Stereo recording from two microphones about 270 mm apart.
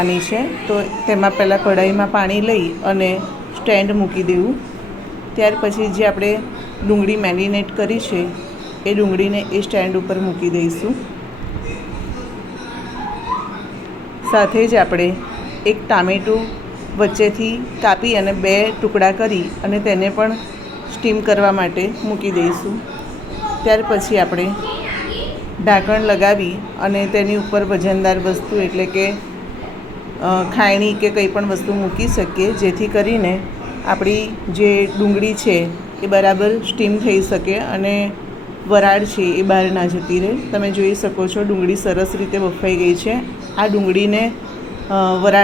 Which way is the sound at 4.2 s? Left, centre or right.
Centre.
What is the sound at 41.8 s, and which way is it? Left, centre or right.
Speech, centre.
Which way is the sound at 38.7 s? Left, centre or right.
Centre.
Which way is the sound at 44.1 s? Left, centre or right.
Right.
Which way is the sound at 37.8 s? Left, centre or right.
Right.